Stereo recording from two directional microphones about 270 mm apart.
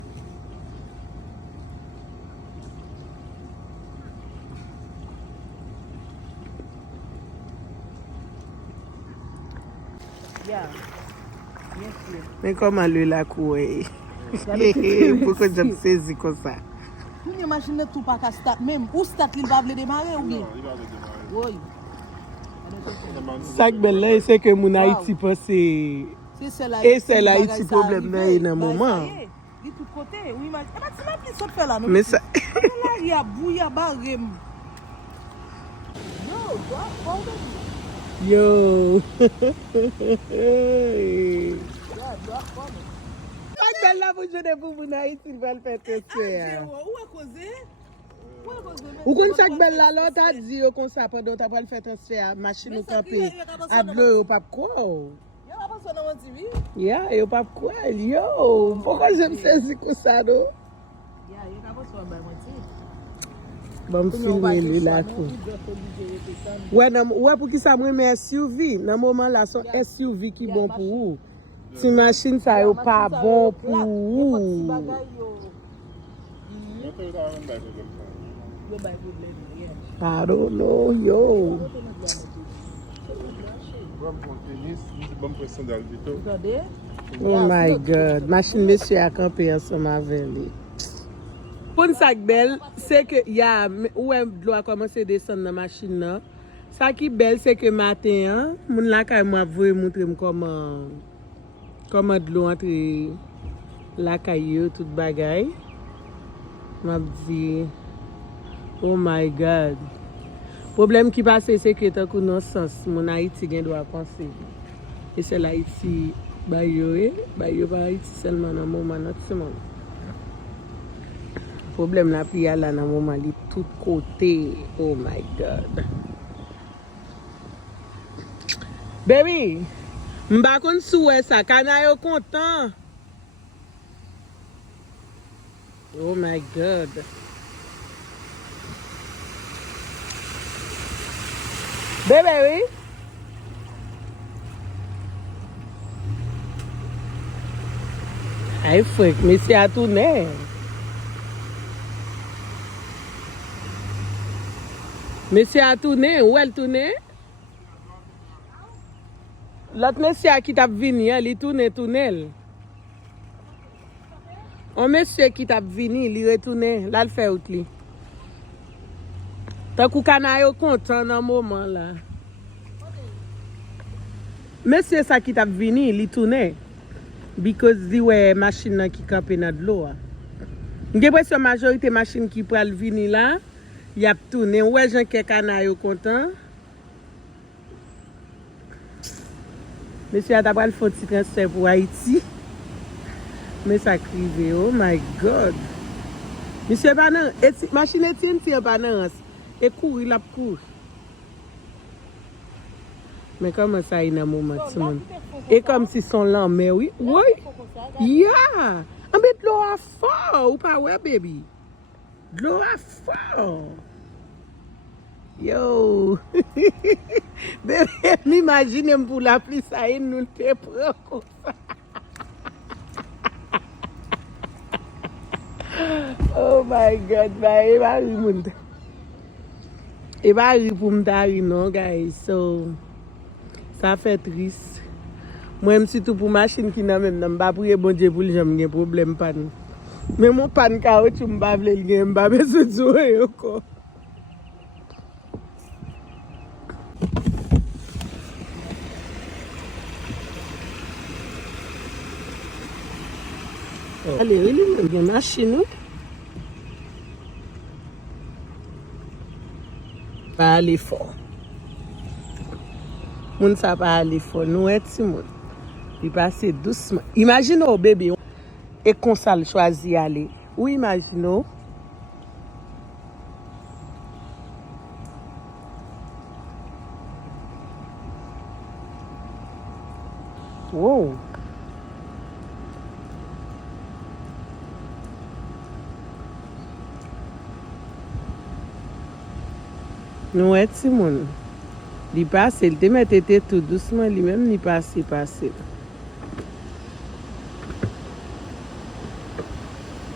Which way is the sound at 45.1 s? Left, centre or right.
Centre.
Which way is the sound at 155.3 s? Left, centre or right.
Centre.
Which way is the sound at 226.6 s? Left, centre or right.
Centre.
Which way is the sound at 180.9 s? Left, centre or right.
Centre.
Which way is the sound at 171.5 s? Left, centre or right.
Left.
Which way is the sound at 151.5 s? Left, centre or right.
Centre.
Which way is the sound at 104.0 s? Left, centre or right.
Centre.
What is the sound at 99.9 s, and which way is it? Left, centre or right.
A man's voice, left.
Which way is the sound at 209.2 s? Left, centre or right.
Centre.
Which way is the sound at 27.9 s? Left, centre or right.
Centre.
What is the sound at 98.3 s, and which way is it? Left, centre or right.
Speech, left.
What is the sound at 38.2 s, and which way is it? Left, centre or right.
Speech, centre.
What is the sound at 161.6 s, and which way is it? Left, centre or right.
Speech, centre.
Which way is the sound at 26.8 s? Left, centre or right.
Left.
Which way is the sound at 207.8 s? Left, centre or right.
Centre.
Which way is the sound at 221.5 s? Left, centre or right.
Centre.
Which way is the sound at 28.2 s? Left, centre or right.
Centre.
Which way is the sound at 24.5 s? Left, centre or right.
Left.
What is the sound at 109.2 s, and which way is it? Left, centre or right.
Speech, centre.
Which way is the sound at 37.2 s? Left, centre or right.
Centre.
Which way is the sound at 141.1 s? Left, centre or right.
Centre.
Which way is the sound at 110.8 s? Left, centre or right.
Centre.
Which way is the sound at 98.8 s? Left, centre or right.
Centre.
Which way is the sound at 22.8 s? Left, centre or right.
Centre.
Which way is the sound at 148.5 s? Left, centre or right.
Centre.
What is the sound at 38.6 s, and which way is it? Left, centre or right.
Speech, right.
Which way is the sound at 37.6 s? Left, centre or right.
Centre.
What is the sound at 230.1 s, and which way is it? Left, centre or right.
Speech, centre.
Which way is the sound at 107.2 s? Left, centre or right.
Centre.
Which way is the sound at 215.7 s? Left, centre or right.
Centre.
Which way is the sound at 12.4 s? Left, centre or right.
Centre.